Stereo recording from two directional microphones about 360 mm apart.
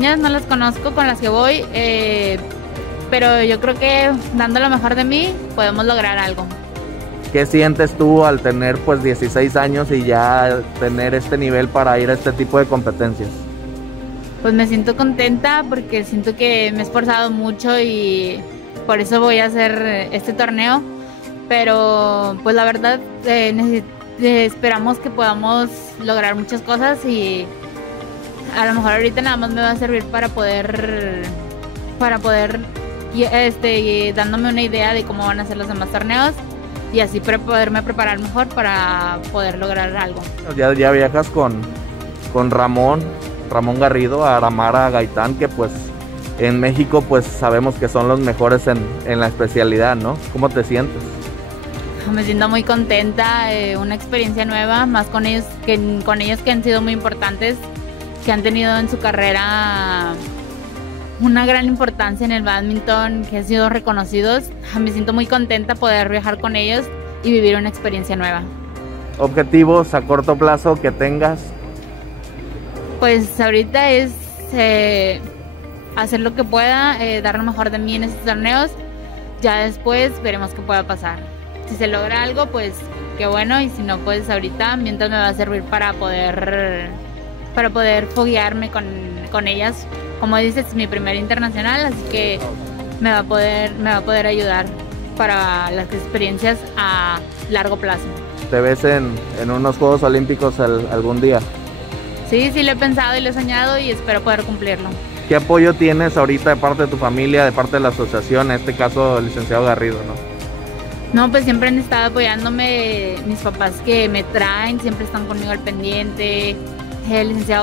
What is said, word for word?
No las conozco con las que voy, eh, pero yo creo que dando lo mejor de mí podemos lograr algo. ¿Qué sientes tú al tener pues dieciséis años y ya tener este nivel para ir a este tipo de competencias? Pues me siento contenta porque siento que me he esforzado mucho y por eso voy a hacer este torneo, pero pues la verdad eh, esperamos que podamos lograr muchas cosas y a lo mejor ahorita nada más me va a servir para poder para poder este, dándome una idea de cómo van a ser los demás torneos y así pre poderme preparar mejor para poder lograr algo. Ya, ya viajas con, con Ramón, Ramón Garrido, a Aramara, a Gaitán, que pues en México pues sabemos que son los mejores en, en la especialidad, ¿no? ¿Cómo te sientes? Me siento muy contenta, eh, una experiencia nueva, más con ellos, que, con ellos que han sido muy importantes, que han tenido en su carrera una gran importancia en el bádminton, que han sido reconocidos. Me siento muy contenta poder viajar con ellos y vivir una experiencia nueva. ¿Objetivos a corto plazo que tengas? Pues ahorita es eh, hacer lo que pueda, eh, dar lo mejor de mí en estos torneos. Ya después veremos qué pueda pasar. Si se logra algo, pues qué bueno, y si no, pues ahorita mientras me va a servir para poder para poder foguearme con, con ellas. Como dices, es mi primer internacional, así que me va a poder me va a poder ayudar para las experiencias a largo plazo. ¿Te ves en, en unos Juegos Olímpicos el, algún día? Sí, sí lo he pensado y lo he soñado y espero poder cumplirlo. ¿Qué apoyo tienes ahorita de parte de tu familia, de parte de la asociación, en este caso el licenciado Garrido, no? No, pues siempre han estado apoyándome, mis papás que me traen, siempre están conmigo al pendiente, el licenciado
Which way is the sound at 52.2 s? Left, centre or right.
Left.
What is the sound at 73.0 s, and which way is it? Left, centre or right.
Speech, left.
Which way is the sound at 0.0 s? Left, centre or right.
Left.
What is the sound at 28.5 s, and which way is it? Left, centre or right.
Speech, left.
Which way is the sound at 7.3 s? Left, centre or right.
Centre.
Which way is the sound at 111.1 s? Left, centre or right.
Left.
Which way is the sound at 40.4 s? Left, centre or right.
Centre.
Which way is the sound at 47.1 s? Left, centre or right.
Centre.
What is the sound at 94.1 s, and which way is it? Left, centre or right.
Speech, left.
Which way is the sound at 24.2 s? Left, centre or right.
Left.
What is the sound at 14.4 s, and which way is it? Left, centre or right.
A woman's voice, left.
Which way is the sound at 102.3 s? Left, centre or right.
Left.